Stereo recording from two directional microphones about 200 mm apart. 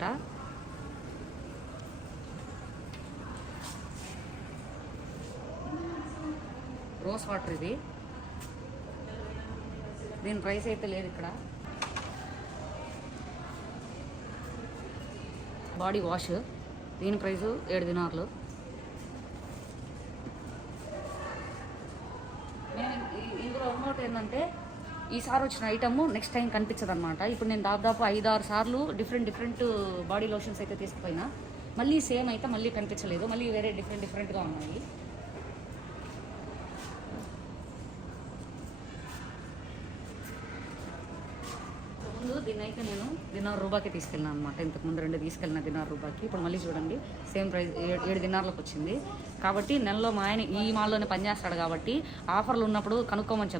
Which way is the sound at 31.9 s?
50° right (ahead or behind).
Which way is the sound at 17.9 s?
Centre (ahead or behind).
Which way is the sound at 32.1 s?
25° right (ahead or behind).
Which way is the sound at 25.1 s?
Centre (ahead or behind).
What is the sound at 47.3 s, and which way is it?
A woman's voice, 10° right (ahead or behind).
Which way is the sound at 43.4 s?
10° right (ahead or behind).